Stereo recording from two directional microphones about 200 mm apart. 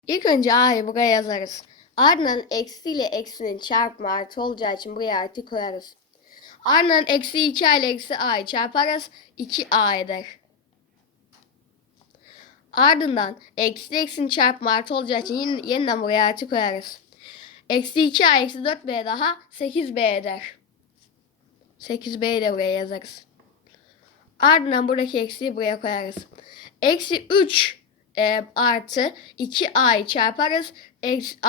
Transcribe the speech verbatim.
İlk önce a'yı buraya yazarız. Ardından eksi ile eksinin çarpımı artı olacağı için buraya artı koyarız. Ardından eksi iki a ile eksi a'yı çarparız. iki a eder. Ardından eksi eksinin çarpımı artı olacağı için yeniden buraya artı koyarız. Eksi iki a eksi dört b daha sekiz b eder. sekiz b'yi de buraya yazarız. Ardından buradaki eksiyi buraya koyarız. Eksi üç e, artı iki a'yı çarparız. Eksi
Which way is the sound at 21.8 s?
20° left (ahead or behind).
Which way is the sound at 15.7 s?
20° left (ahead or behind).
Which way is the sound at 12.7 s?
20° left (ahead or behind).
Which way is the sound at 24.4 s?
20° left (ahead or behind).